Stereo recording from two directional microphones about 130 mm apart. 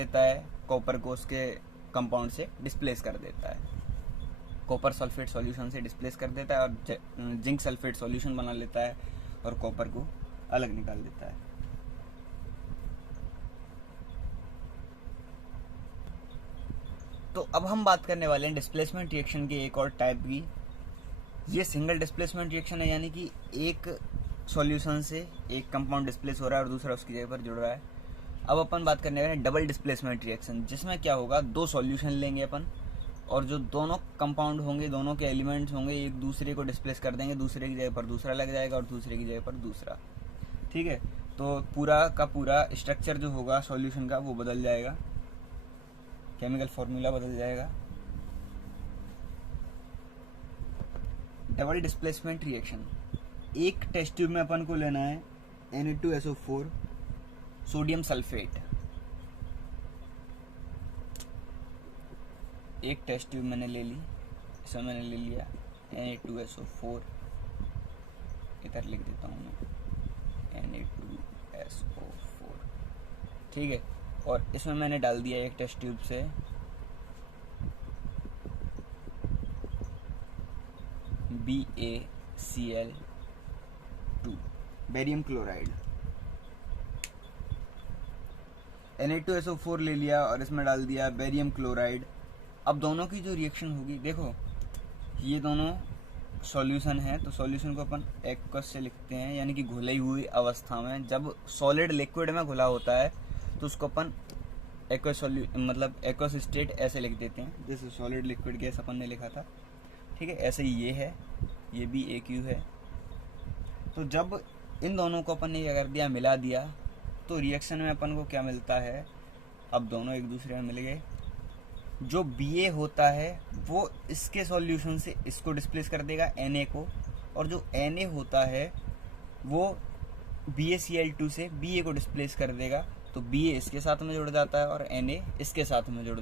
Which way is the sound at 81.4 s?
50° right (ahead or behind).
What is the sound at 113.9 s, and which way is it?
Speech, 65° right (ahead or behind).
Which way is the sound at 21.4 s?
30° right (ahead or behind).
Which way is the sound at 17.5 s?
25° right (ahead or behind).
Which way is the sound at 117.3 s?
90° right.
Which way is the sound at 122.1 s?
70° right (ahead or behind).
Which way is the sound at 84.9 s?
55° right (ahead or behind).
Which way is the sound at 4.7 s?
40° right (ahead or behind).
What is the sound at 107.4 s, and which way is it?
Speech, 60° right (ahead or behind).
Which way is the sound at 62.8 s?
55° right (ahead or behind).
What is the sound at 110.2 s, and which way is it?
Speech, 70° right (ahead or behind).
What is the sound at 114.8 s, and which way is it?
Speech, 50° right (ahead or behind).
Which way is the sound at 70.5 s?
40° right (ahead or behind).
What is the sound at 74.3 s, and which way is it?
Speech, 50° right (ahead or behind).